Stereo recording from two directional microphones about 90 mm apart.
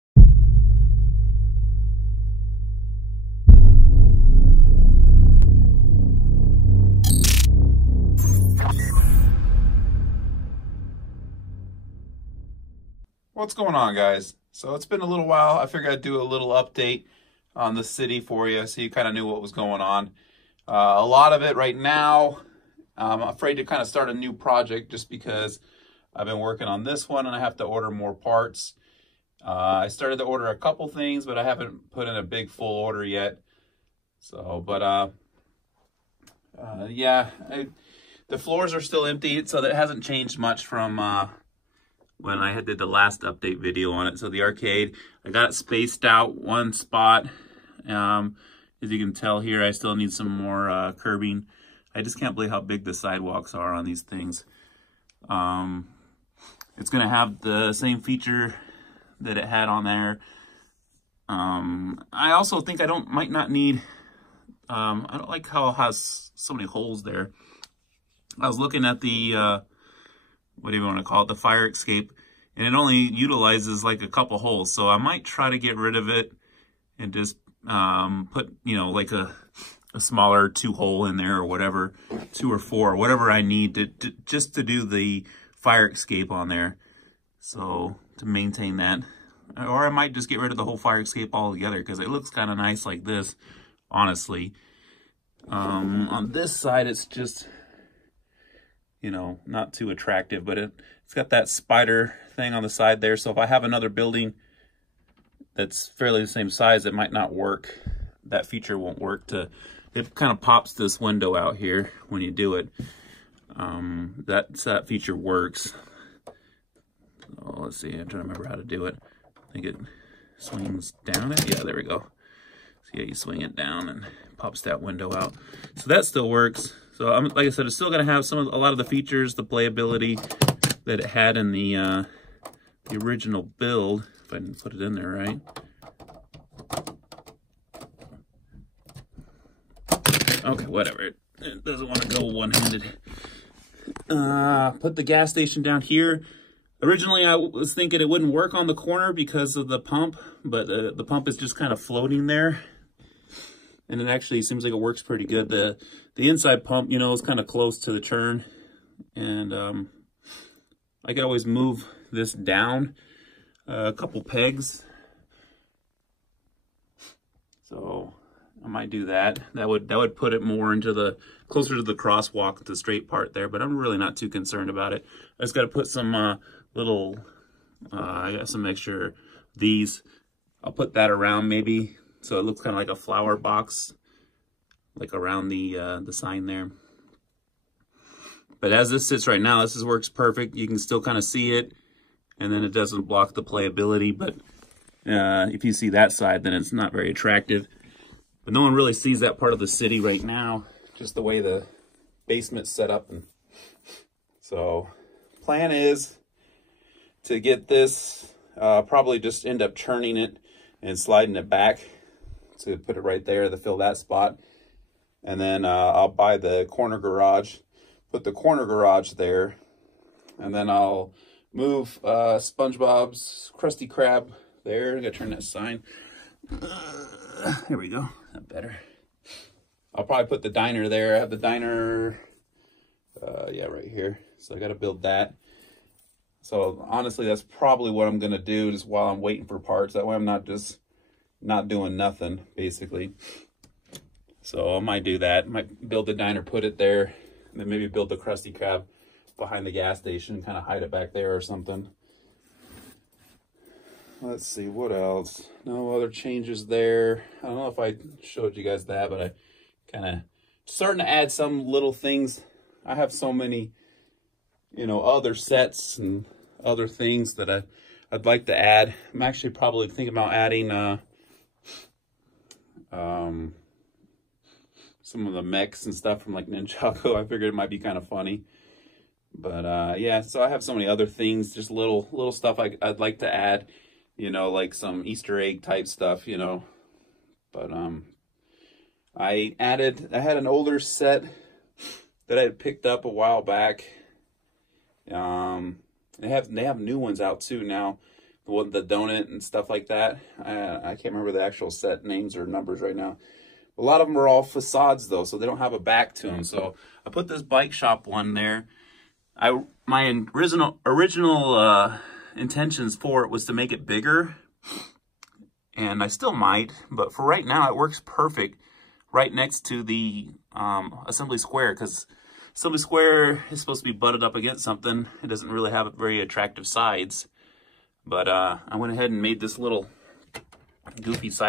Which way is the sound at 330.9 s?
20° right (ahead or behind).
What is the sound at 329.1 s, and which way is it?
Speech, 20° right (ahead or behind).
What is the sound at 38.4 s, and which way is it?
Speech, centre (ahead or behind).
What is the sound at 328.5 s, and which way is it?
Speech, 40° right (ahead or behind).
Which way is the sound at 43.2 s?
5° left (ahead or behind).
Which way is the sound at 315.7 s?
45° right (ahead or behind).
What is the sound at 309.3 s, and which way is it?
Speech, 5° right (ahead or behind).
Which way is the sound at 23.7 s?
10° right (ahead or behind).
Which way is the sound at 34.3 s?
10° right (ahead or behind).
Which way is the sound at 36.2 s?
20° right (ahead or behind).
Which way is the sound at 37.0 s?
20° right (ahead or behind).